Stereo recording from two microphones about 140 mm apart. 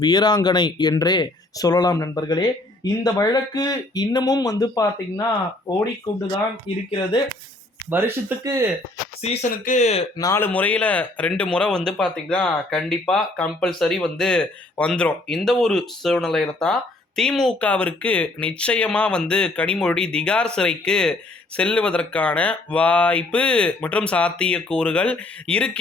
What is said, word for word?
வீராங்கனை என்றே சொல்லலாம் நண்பர்களே. இந்த வழக்கு இன்னமும் வந்து பார்த்தீங்கன்னா ஓடிக்கொண்டுதான் இருக்கிறது. வருஷத்துக்கு சீசனுக்கு நாலு முறையில் ரெண்டு முறை வந்து பார்த்தீங்கன்னா கண்டிப்பாக கம்பல்சரி வந்து வந்துடும். இந்த ஒரு சூழ்நிலையில தான் திமுகவிற்கு நிச்சயமாக வந்து கனிமொழி திகார் சிறைக்கு செல்லுவதற்கான வாய்ப்பு மற்றும் சாத்தியக்கூறுகள் இருக்கு.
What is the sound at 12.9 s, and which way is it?
Speech, 5° left (ahead or behind).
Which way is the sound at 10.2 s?
20° left (ahead or behind).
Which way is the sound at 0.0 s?
30° left (ahead or behind).